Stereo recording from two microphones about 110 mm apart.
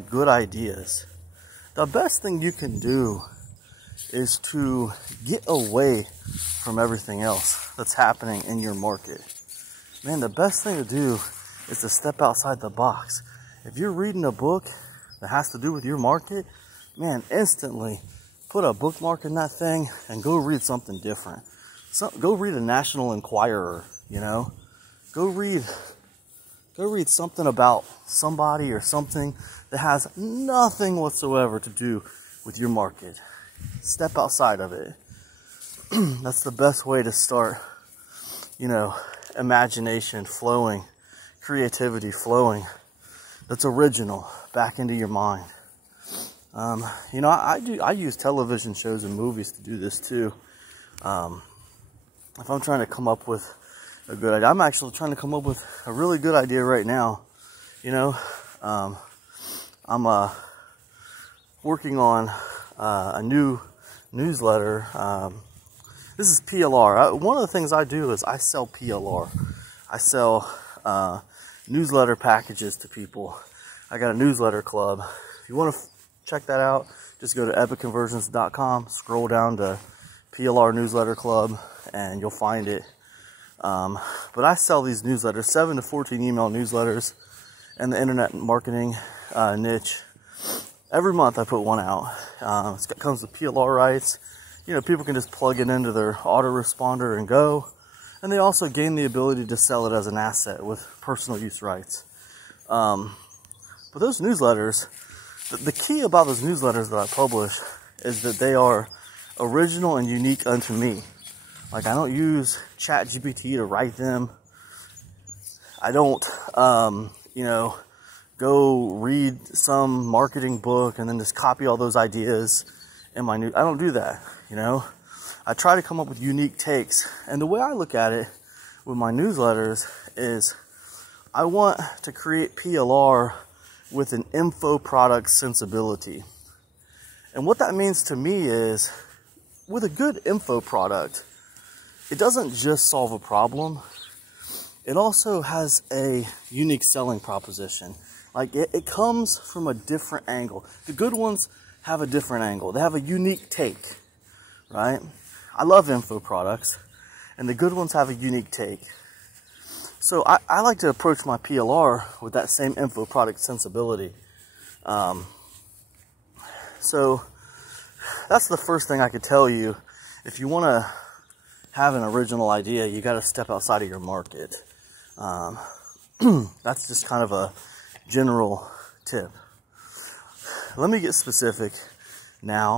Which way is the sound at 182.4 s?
30° left (ahead or behind).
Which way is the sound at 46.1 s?
35° left (ahead or behind).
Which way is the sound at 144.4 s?
35° left (ahead or behind).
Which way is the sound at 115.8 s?
35° left (ahead or behind).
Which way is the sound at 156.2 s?
20° left (ahead or behind).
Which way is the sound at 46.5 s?
30° left (ahead or behind).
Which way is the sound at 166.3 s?
30° left (ahead or behind).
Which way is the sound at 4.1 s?
30° left (ahead or behind).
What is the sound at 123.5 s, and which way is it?
Speech, 25° left (ahead or behind).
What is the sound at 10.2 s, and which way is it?
Speech, 25° left (ahead or behind).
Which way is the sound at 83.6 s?
30° left (ahead or behind).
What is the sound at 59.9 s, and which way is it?
Speech, 30° left (ahead or behind).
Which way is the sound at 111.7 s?
30° left (ahead or behind).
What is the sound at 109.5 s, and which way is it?
Speech, 35° left (ahead or behind).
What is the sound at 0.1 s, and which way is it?
Speech, 30° left (ahead or behind).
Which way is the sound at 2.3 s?
30° left (ahead or behind).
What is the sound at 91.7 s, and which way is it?
Speech, 35° left (ahead or behind).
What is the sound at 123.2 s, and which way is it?
Speech, 40° left (ahead or behind).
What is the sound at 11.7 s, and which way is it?
Speech, 25° left (ahead or behind).